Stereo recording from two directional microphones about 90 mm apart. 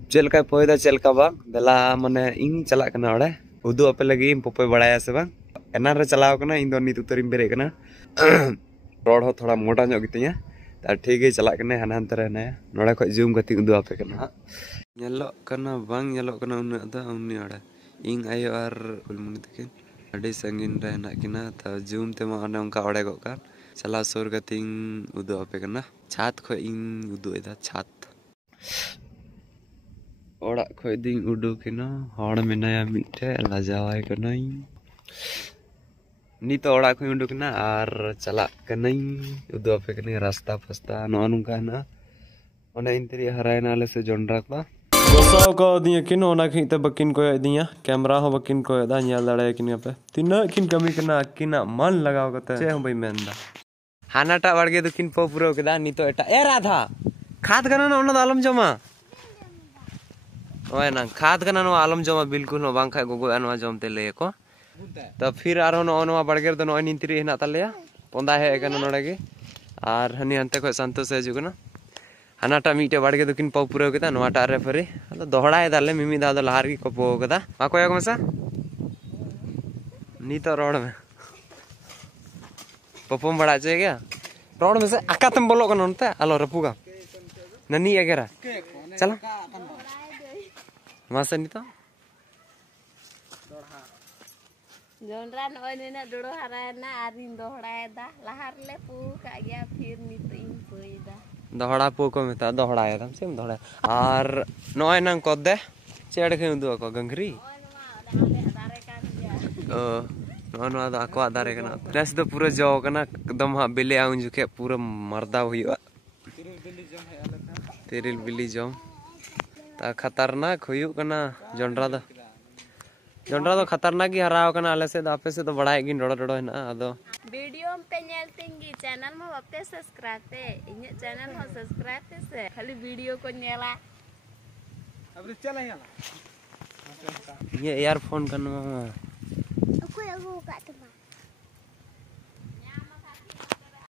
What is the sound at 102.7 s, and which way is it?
A man's voice, 50° right (ahead or behind).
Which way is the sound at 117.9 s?
5° right (ahead or behind).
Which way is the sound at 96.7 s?
10° left (ahead or behind).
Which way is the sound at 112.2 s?
20° left (ahead or behind).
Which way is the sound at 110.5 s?
25° right (ahead or behind).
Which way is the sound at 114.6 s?
10° right (ahead or behind).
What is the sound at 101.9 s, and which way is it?
Speech, 30° right (ahead or behind).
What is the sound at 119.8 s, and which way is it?
Speech, 5° right (ahead or behind).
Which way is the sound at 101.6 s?
10° right (ahead or behind).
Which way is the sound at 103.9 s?
30° left (ahead or behind).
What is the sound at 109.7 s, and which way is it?
A man's voice, 5° right (ahead or behind).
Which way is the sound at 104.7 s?
5° left (ahead or behind).